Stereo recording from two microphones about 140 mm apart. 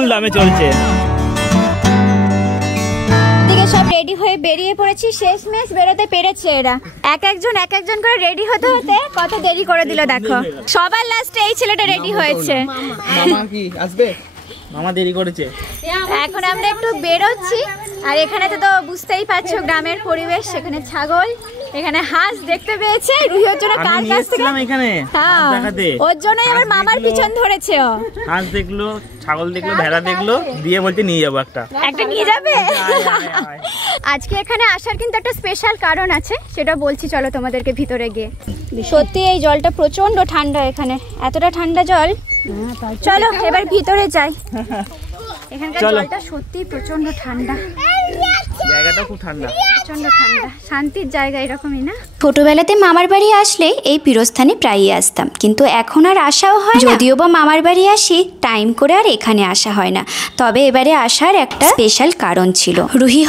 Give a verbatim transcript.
দামে চলছে। সব রেডি হয়ে বেরিয়ে পড়েছি, শেষমেশ বেরোতে পেরেছে এরা। এক একজন এক একজন করে রেডি হতে হতে কত দেরি করে দিল দেখো। সবার লাস্টে এই ছেলেটা রেডি হয়েছে। মামা কি আসবে? মামা দেরি করেছে। এখন আমরা একটু বেরোচ্ছি, আর এখানে তো বুঝতেই পারছো গ্রামের পরিবেশ। এখানে ছাগল, এখানে হাঁস দেখতে পেয়েছে। রুহির জন্য কার কাছ থেকে এখানে হাঁস দেখাতে, ওর জন্যই আমার মামার পিছন ধরেছে। ও হাঁস দেখলো, ছাগল দেখলো, ভেড়া দেখলো, দিয়ে বলতে নিয়ে যাবো একটা একটা নিয়ে যাবে। আজকে এখানে আসার কিন্তু একটা স্পেশাল কারণ আছে, সেটা বলছি চলো তোমাদেরকে ভিতরে গিয়ে। সত্যি এই জলটা প্রচন্ড ঠান্ডা, এখানে এতটা ঠান্ডা জল। চলো এবার ভিতরে যাই। এখানকার জলটা সত্যি প্রচন্ড ঠান্ডা, জায়গাটা খুব ঠান্ডা, প্রচন্ড ঠান্ডা, শান্তির জায়গা এরকমই না। ছোটবেলাতে মামার বাড়ি আসলে এই পীরস্থানে প্রায়ই আসতাম, কিন্তু এখন আর আসাও হয় না। যদিও বা মামার বাড়ি আসি টাইম করে, আর এখানে আসা হয় না। তবে এবারে আসার একটা স্পেশাল কারণ ছিল। রুহি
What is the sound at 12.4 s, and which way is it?
Speech, 15° left (ahead or behind).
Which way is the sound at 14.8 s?
25° right (ahead or behind).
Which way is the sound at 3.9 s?
45° left (ahead or behind).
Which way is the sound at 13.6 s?
50° left (ahead or behind).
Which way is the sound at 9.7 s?
10° left (ahead or behind).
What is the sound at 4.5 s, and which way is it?
A woman's voice, 65° left (ahead or behind).